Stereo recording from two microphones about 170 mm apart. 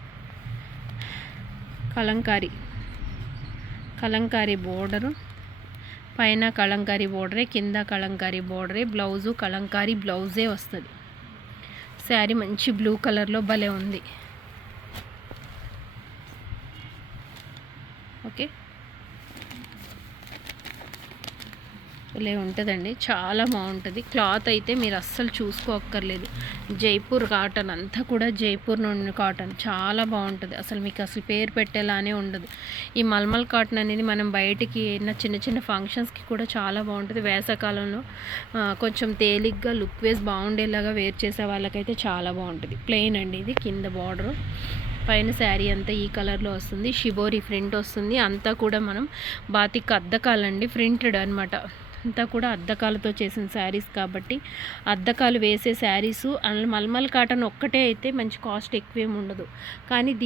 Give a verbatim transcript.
Kalamkari Kalamkari border, పైన కలంకారీ బోర్డరే, కింద Kalamkari బోర్డరే, blouse Kalamkari బ్లౌజే వస్తుంది. శారీ మంచి బ్లూ కలర్లో భలే ఉంది. ఓకే, ఇలా ఉంటుందండి, చాలా బాగుంటుంది. క్లాత్ అయితే మీరు అస్సలు చూసుకోక్కర్లేదు. జైపూర్ కాటన్ అంతా కూడా జైపూర్ నుండి కాటన్ చాలా బాగుంటుంది. అసలు మీకు అసలు పేరు పెట్టేలానే ఉండదు. ఈ మల్మల్ కాటన్ అనేది మనం బయటికి చిన్న చిన్న ఫంక్షన్స్కి కూడా చాలా బాగుంటుంది. వేసవకాలంలో కొంచెం తేలిగ్గా లుక్ వేస్ బాగుండేలాగా వేర్ చేసే వాళ్ళకైతే చాలా బాగుంటుంది. ప్లెయిన్ అండి ఇది, కింద బార్డరు, పైన శారీ అంతా ఈ కలర్లో వస్తుంది. షిబోరి ప్రింట్ వస్తుంది. అంతా కూడా మనం బాతిక్ అద్దకాలండి, ప్రింటెడ్ అనమాట. అంతా కూడా అద్దకాలతో చేసిన శారీస్ కాబట్టి అద్దకాలు వేసే శారీసు. మల్మల్ కాటన్ ఒక్కటే అయితే మంచి కాస్ట్ ఎక్కువేమి ఉండదు. కానీ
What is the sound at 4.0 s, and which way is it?
A woman's voice, 15° left (ahead or behind).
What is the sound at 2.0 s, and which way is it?
A woman's voice, 15° left (ahead or behind).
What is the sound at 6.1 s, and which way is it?
A woman's voice, 15° left (ahead or behind).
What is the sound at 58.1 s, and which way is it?
A woman's voice, 5° left (ahead or behind).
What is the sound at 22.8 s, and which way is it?
Speech, 15° left (ahead or behind).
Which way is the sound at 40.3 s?
15° left (ahead or behind).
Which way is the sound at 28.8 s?
5° right (ahead or behind).